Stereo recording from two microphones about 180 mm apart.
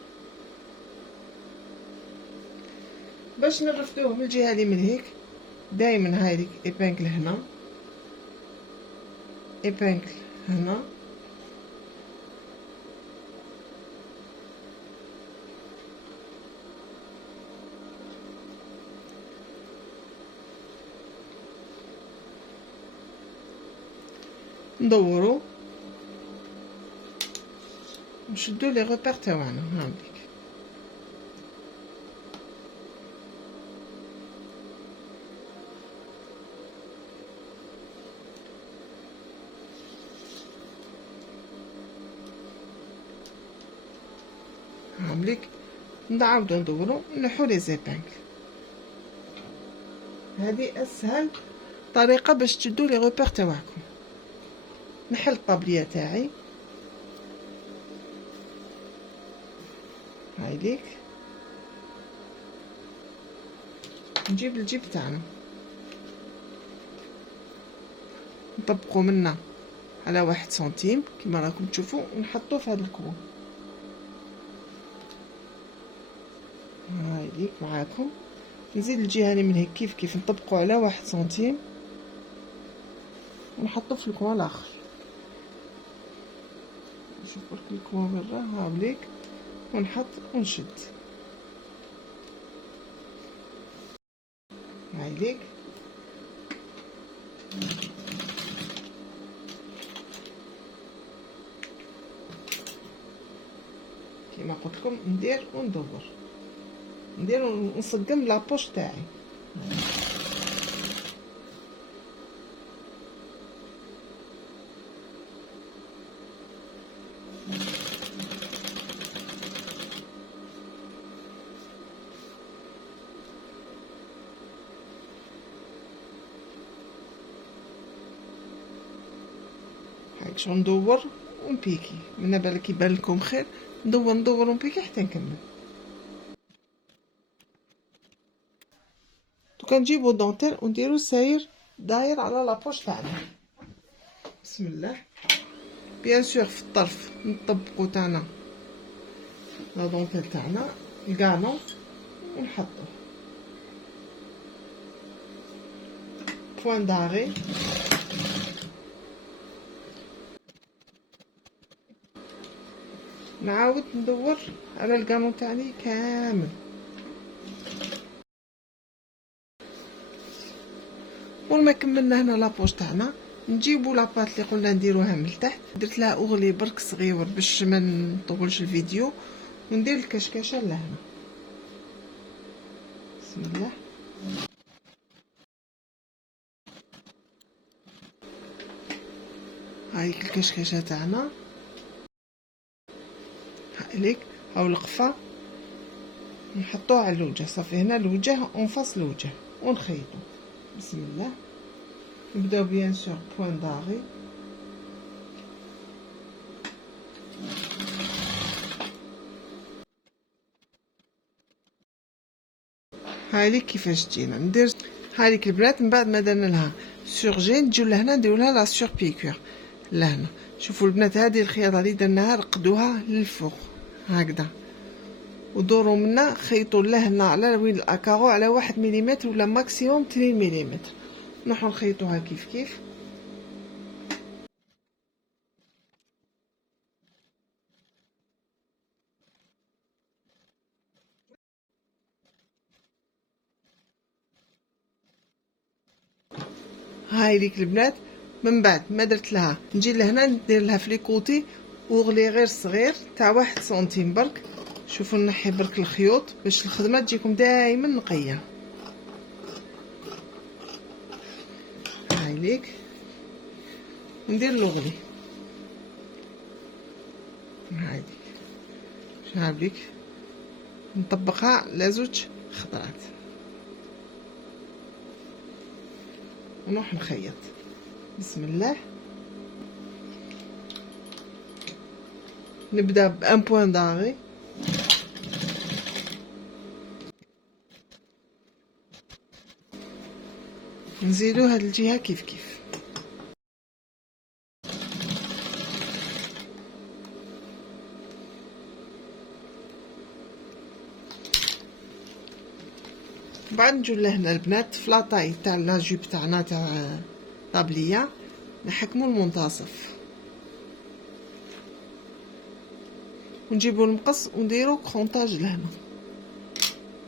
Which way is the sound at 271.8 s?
55° left (ahead or behind).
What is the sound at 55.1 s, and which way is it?
Speech, 55° left (ahead or behind).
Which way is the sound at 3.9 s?
55° left (ahead or behind).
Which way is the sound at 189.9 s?
55° left (ahead or behind).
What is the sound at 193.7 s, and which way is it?
Speech, 55° left (ahead or behind).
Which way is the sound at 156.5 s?
45° left (ahead or behind).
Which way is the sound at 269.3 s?
60° left (ahead or behind).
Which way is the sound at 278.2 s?
50° left (ahead or behind).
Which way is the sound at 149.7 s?
55° left (ahead or behind).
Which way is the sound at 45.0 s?
70° left (ahead or behind).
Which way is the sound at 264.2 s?
60° left (ahead or behind).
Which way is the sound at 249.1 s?
55° left (ahead or behind).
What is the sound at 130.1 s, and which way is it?
Speech, 45° left (ahead or behind).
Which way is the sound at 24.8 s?
55° left (ahead or behind).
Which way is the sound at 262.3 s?
65° left (ahead or behind).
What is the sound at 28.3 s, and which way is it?
Speech, 55° left (ahead or behind).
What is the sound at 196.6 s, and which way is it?
A woman's voice, 45° left (ahead or behind).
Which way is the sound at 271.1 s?
55° left (ahead or behind).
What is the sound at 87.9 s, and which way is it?
Speech, 35° left (ahead or behind).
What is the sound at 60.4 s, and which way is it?
Speech, 40° left (ahead or behind).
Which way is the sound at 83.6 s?
30° left (ahead or behind).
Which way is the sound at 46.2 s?
55° left (ahead or behind).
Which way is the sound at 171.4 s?
65° left (ahead or behind).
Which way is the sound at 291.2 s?
60° left (ahead or behind).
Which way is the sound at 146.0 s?
60° left (ahead or behind).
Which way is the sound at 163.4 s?
55° left (ahead or behind).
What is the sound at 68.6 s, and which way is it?
Speech, 65° left (ahead or behind).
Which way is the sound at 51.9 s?
60° left (ahead or behind).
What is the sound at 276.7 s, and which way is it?
Speech, 60° left (ahead or behind).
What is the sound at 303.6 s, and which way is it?
Speech, 50° left (ahead or behind).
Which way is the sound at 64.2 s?
60° left (ahead or behind).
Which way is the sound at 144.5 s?
60° left (ahead or behind).